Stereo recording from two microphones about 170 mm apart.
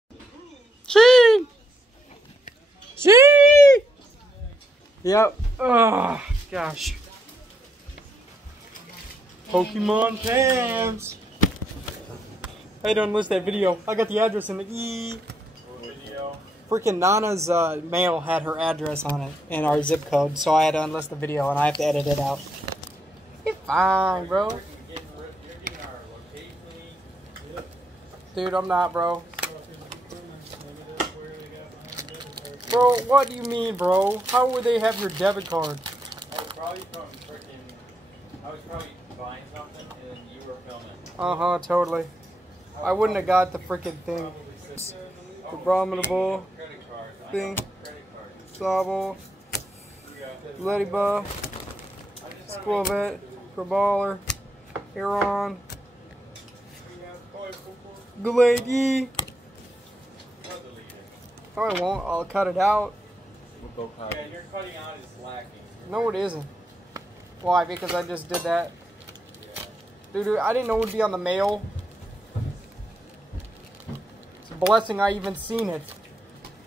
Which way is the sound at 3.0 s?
15° right (ahead or behind).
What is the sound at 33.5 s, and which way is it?
Speech, 25° right (ahead or behind).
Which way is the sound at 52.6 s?
5° left (ahead or behind).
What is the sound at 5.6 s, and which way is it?
A man's voice, 10° right (ahead or behind).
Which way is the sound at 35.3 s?
25° right (ahead or behind).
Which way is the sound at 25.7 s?
55° right (ahead or behind).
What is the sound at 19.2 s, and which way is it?
Speech, 10° left (ahead or behind).